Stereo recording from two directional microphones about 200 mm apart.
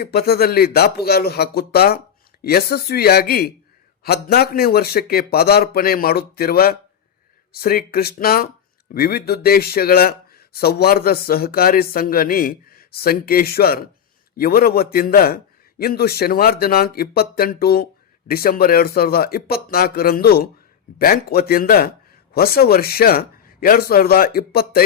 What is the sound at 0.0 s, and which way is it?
Speech, 50° left (ahead or behind).